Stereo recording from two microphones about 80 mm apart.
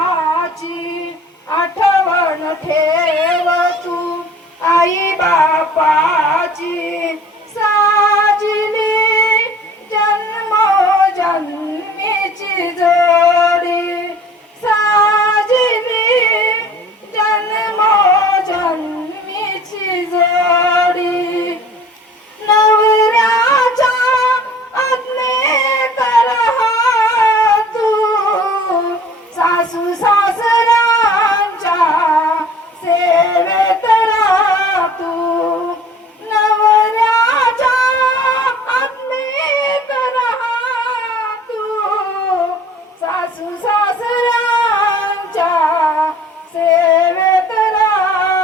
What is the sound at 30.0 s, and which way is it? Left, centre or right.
Female singing, left.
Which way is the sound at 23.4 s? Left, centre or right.
Left.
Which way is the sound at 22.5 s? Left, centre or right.
Left.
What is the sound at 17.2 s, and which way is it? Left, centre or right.
Singing, left.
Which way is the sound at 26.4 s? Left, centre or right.
Left.